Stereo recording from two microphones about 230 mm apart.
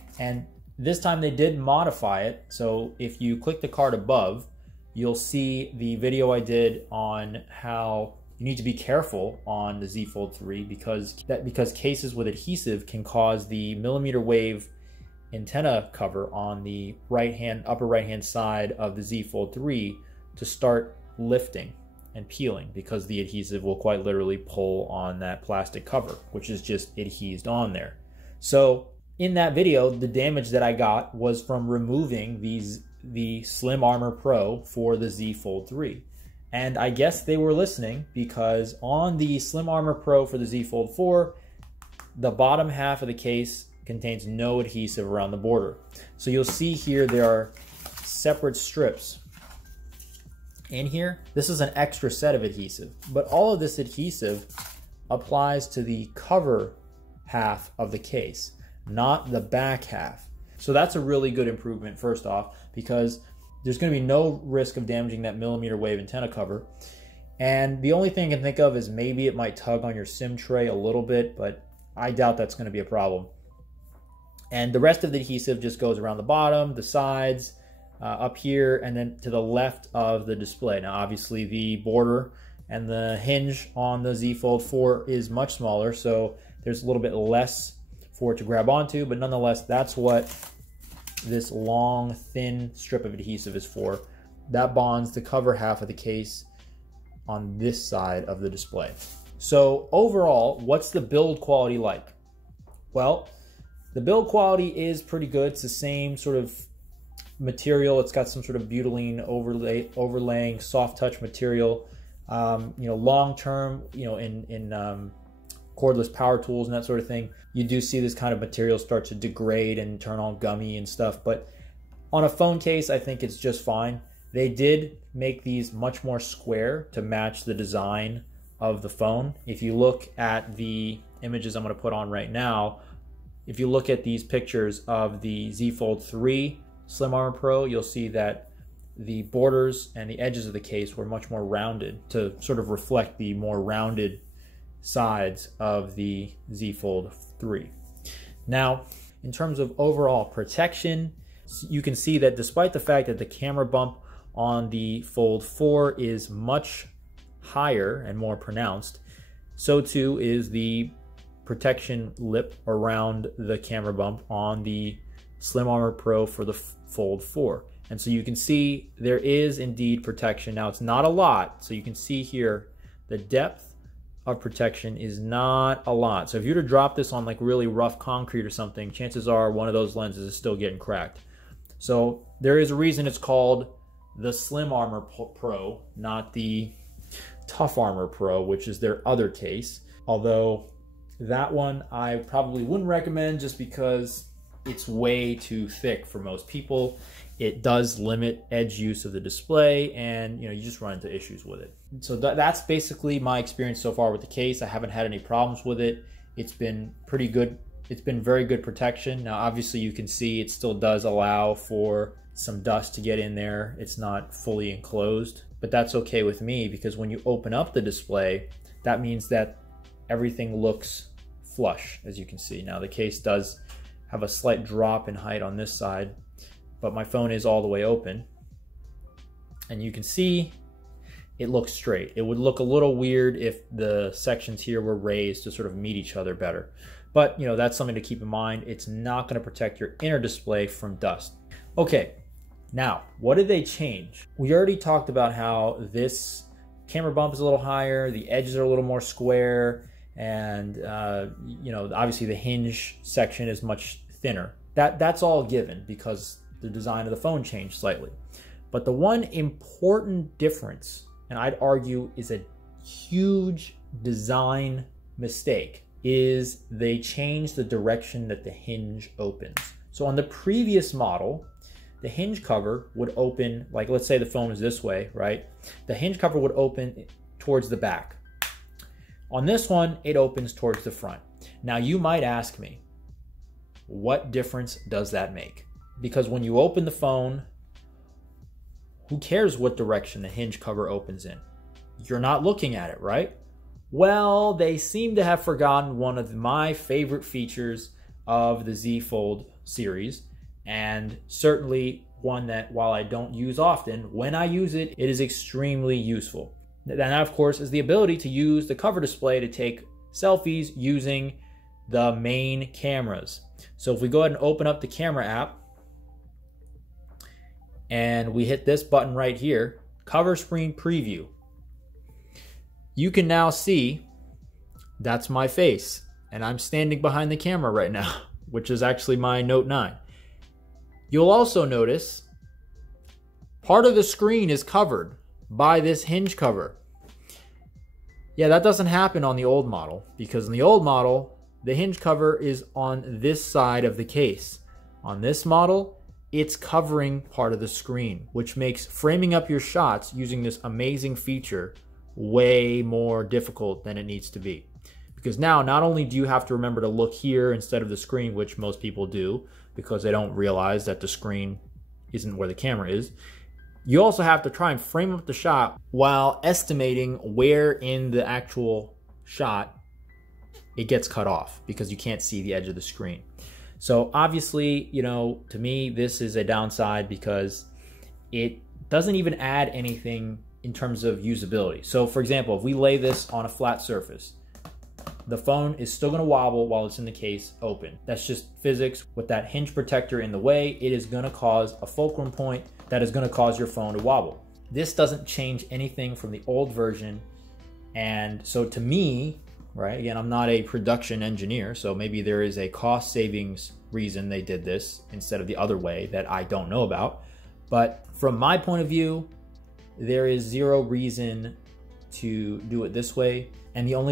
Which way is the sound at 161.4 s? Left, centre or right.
Centre.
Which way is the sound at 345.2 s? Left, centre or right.
Centre.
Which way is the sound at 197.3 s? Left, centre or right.
Centre.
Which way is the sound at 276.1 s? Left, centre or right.
Centre.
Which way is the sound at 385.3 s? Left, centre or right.
Centre.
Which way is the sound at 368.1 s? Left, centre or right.
Centre.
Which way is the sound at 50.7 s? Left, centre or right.
Centre.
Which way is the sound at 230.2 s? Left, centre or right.
Centre.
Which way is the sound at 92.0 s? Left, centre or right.
Centre.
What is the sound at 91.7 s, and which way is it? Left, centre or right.
Speech, centre.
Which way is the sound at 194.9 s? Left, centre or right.
Centre.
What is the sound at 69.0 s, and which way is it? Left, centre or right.
Speech, centre.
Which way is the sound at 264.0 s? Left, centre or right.
Centre.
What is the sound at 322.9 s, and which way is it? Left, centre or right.
Speech, centre.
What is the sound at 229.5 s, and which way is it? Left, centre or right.
Speech, centre.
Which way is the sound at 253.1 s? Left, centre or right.
Centre.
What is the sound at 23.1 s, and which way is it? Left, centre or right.
Speech, centre.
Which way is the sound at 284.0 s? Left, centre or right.
Centre.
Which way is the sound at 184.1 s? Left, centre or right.
Centre.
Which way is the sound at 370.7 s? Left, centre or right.
Centre.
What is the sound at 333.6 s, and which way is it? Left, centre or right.
Speech, centre.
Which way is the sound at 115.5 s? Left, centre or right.
Centre.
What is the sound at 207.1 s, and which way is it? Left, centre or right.
Speech, centre.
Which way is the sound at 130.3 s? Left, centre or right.
Centre.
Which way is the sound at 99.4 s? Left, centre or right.
Centre.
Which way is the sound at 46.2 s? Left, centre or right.
Centre.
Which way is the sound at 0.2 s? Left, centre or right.
Centre.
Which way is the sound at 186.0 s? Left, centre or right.
Centre.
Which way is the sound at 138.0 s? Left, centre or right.
Centre.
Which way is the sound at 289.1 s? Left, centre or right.
Centre.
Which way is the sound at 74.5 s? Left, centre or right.
Centre.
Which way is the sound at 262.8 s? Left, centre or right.
Right.